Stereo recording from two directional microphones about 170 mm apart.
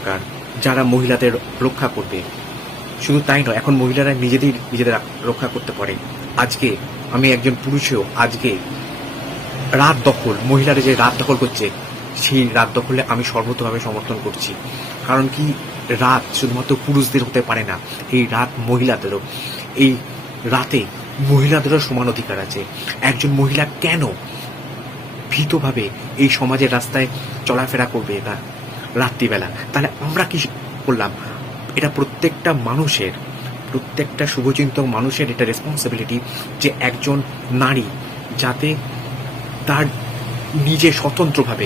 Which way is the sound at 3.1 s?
15° right (ahead or behind).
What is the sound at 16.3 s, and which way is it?
Speech, 20° right (ahead or behind).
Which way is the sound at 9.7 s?
15° right (ahead or behind).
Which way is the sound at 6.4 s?
15° right (ahead or behind).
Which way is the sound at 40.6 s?
15° right (ahead or behind).